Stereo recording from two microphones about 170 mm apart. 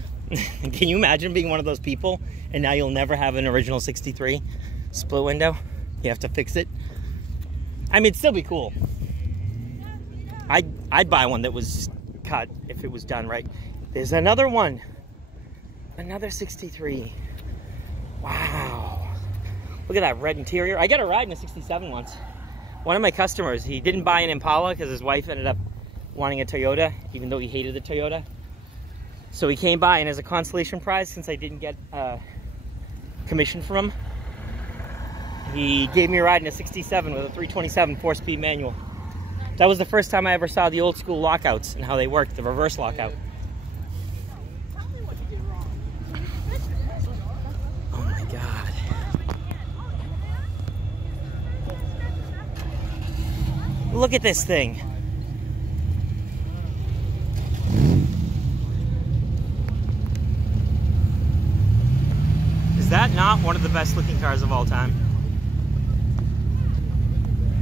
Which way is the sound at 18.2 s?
15° right (ahead or behind).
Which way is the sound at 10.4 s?
20° right (ahead or behind).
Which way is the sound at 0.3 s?
45° right (ahead or behind).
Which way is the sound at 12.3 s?
15° right (ahead or behind).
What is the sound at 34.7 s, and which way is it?
Vehicle, 15° left (ahead or behind).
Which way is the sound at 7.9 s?
40° right (ahead or behind).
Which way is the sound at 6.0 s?
30° right (ahead or behind).